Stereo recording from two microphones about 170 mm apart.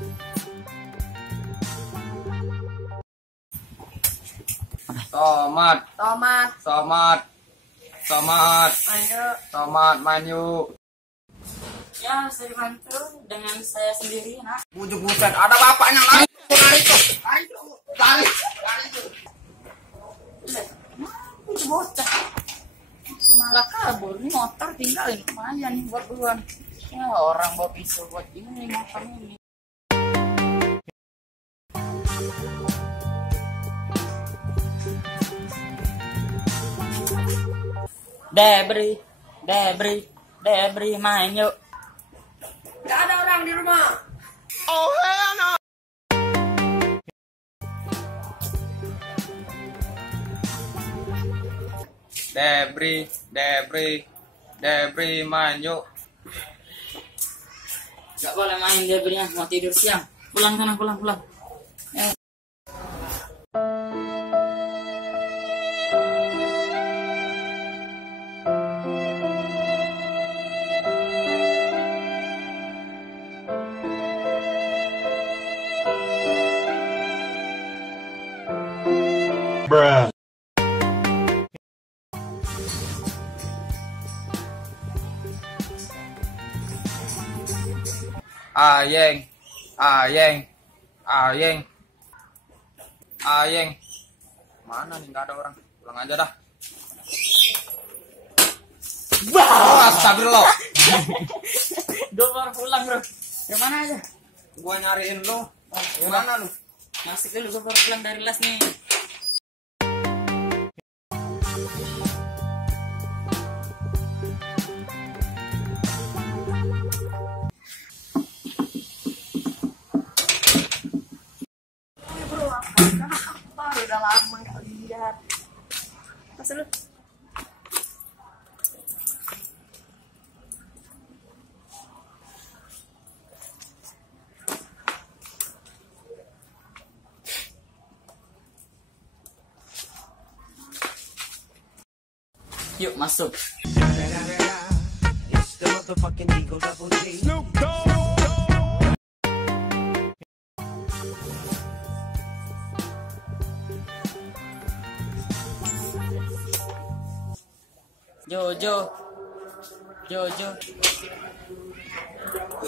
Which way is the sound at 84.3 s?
Centre (ahead or behind).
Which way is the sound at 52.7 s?
Centre (ahead or behind).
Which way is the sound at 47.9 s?
Centre (ahead or behind).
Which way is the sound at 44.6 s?
Centre (ahead or behind).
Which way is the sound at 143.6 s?
Centre (ahead or behind).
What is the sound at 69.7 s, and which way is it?
Music, centre (ahead or behind).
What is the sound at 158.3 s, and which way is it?
A man's voice, 15° left (ahead or behind).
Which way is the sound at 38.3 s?
10° left (ahead or behind).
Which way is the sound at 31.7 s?
Centre (ahead or behind).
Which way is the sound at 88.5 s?
15° left (ahead or behind).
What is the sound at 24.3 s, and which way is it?
A woman's voice, 5° left (ahead or behind).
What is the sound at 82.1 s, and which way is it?
Music, centre (ahead or behind).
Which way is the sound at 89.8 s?
10° left (ahead or behind).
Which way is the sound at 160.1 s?
15° left (ahead or behind).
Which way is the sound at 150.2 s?
Centre (ahead or behind).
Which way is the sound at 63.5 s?
Centre (ahead or behind).